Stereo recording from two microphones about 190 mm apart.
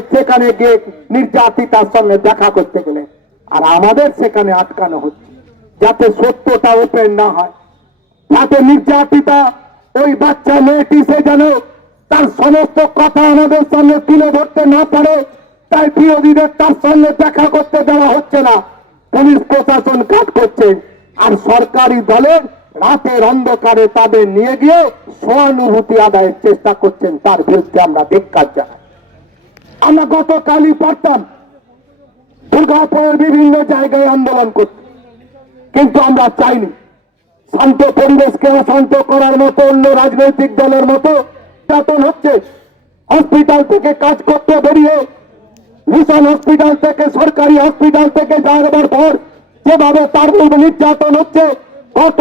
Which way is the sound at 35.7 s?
35° right (ahead or behind).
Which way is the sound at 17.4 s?
45° right (ahead or behind).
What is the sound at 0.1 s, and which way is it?
A man's voice, 45° right (ahead or behind).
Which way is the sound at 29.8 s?
40° right (ahead or behind).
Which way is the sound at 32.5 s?
40° right (ahead or behind).